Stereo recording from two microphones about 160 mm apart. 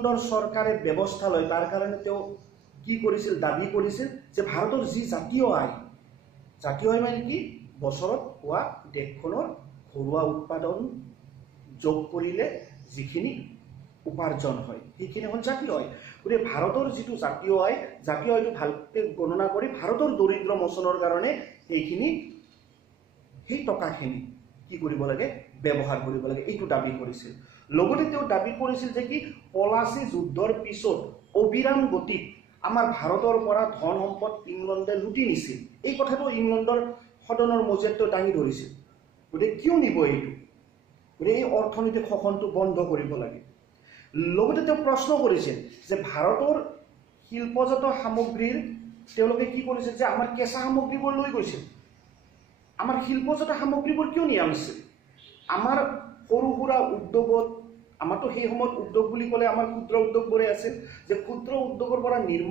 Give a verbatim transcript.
সরকাৰে ব্যৱস্থা লয় তাৰ কাৰণে তেওঁ কি কৰিছিল দাবী কৰিছিল যে ভাৰতৰ যি জাতীয় আয় জাতীয় আয় মানে কি বছৰত হোৱা দেশখনৰ ঘৰুৱা উৎপাদন যোগ কৰিলে যিখিনি উপাৰ্জন হয় সেইখিনি হ'ল জাতীয় আয় গতিকে ভাৰতৰ যিটো জাতীয় আয় জাতীয় আয়টো ভালকে গণনা কৰি ভাৰতৰ দৰিদ্ৰ মোচনৰ কাৰণে এইখিনি সেই টকাখিনি কি কৰিব লাগে ব্যৱহাৰ কৰিব লাগে এইটো দাবী কৰিছিল লগতে তেওঁ দাবী কৰিছিল যে কি পলাচী যুদ্ধৰ পিছত অবিৰাম গতিত আমাৰ ভাৰতৰ পৰা ধন সম্পদ ইংলেণ্ডে লুটি নিছিল এই কথাটো ইংলেণ্ডৰ সদনৰ মজিয়াত দাঙি ধৰিছিল গতিকে কিয় নিব এইটো গতিকে এই অৰ্থনৈতিক শোষণটো বন্ধ কৰিব লাগে লগতে তেওঁ প্ৰশ্ন কৰিছিল যে ভাৰতৰ শিল্পজাত সামগ্ৰীৰ তেওঁলোকে কি কৰিছিল যে আমাৰ কেঁচা সামগ্ৰীবোৰ লৈ গৈছিল আমাৰ শিল্পজাত সামগ্ৰীবোৰ কিয় নিয়া নাছিল আমাৰ সৰু সুৰা উদ্যোগত আমাৰতো সেই সময়ত উদ্যোগ বুলি ক'লে আমাৰ ক্ষুদ্ৰ উদ্যোগবোৰে আছিল যে ক্ষুদ্ৰ উদ্যোগৰ পৰা নিৰ্মাণ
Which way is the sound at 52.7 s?
15° left (ahead or behind).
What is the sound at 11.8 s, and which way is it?
A man's voice, 20° left (ahead or behind).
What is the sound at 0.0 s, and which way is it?
A man's voice, 20° left (ahead or behind).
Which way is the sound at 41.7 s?
20° left (ahead or behind).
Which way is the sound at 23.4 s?
20° left (ahead or behind).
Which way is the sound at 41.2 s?
20° left (ahead or behind).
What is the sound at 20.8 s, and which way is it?
A man's voice, 25° left (ahead or behind).